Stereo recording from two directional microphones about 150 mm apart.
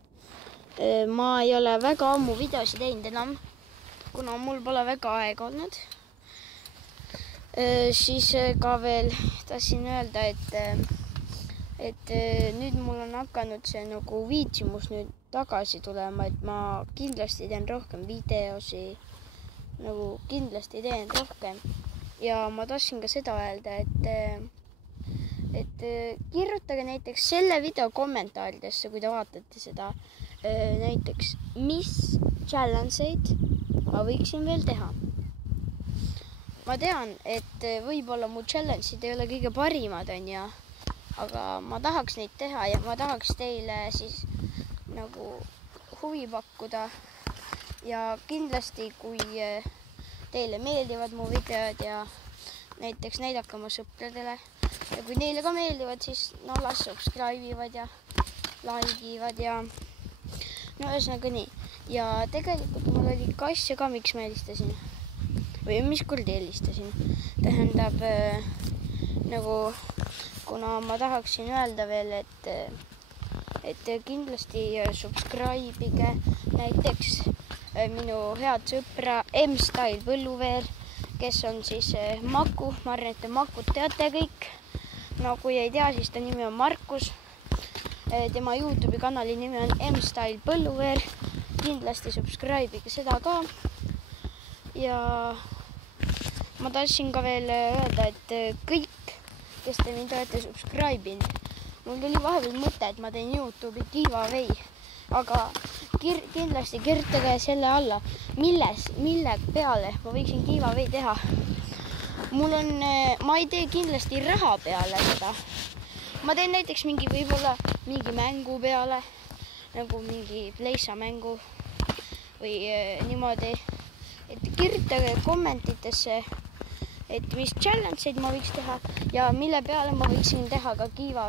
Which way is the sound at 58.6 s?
25° right (ahead or behind).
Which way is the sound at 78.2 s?
5° right (ahead or behind).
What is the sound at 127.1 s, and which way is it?
Speech, 60° right (ahead or behind).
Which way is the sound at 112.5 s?
40° right (ahead or behind).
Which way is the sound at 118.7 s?
35° right (ahead or behind).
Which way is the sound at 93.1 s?
25° right (ahead or behind).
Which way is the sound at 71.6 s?
15° left (ahead or behind).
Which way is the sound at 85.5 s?
10° right (ahead or behind).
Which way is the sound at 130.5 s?
20° right (ahead or behind).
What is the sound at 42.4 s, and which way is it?
Speech, 10° right (ahead or behind).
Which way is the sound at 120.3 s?
55° right (ahead or behind).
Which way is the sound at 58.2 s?
5° right (ahead or behind).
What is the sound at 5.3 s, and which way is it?
Speech, 20° right (ahead or behind).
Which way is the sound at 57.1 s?
15° right (ahead or behind).